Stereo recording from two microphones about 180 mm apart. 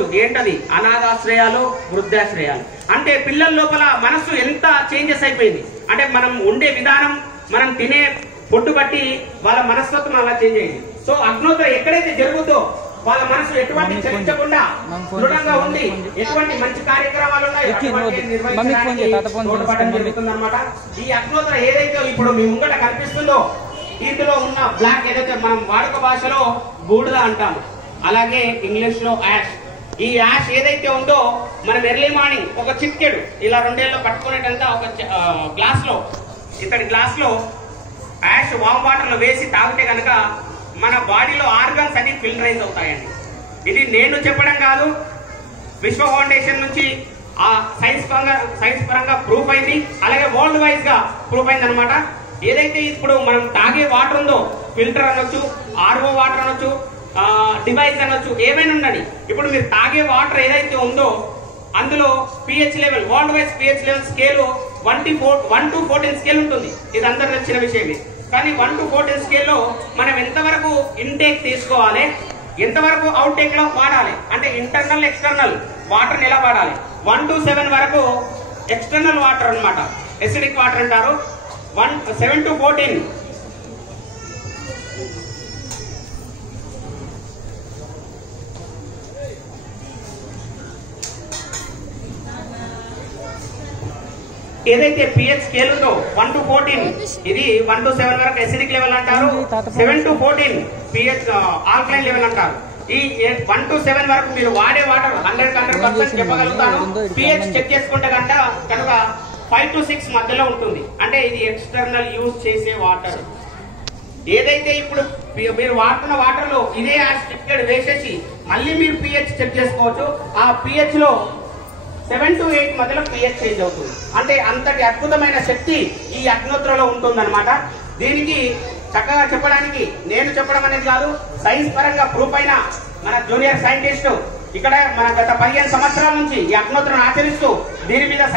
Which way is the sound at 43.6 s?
85° left.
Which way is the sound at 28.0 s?
35° left (ahead or behind).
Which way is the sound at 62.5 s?
45° left (ahead or behind).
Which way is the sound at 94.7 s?
45° left (ahead or behind).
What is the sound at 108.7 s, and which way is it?
A man's voice, 40° left (ahead or behind).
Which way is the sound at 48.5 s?
45° left (ahead or behind).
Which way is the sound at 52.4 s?
45° left (ahead or behind).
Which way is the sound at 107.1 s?
30° left (ahead or behind).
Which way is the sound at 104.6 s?
35° left (ahead or behind).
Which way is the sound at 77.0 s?
40° left (ahead or behind).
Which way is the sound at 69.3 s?
50° left (ahead or behind).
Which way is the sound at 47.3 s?
45° left (ahead or behind).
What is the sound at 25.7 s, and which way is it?
A man's voice, 35° left (ahead or behind).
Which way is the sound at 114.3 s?
40° left (ahead or behind).